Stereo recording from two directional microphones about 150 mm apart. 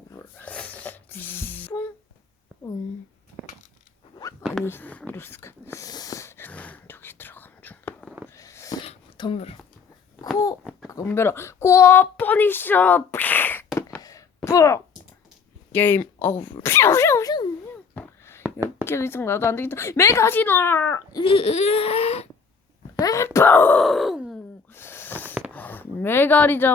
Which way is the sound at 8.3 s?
20° left (ahead or behind).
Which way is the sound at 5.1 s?
15° left (ahead or behind).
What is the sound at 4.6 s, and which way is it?
Speech, 15° left (ahead or behind).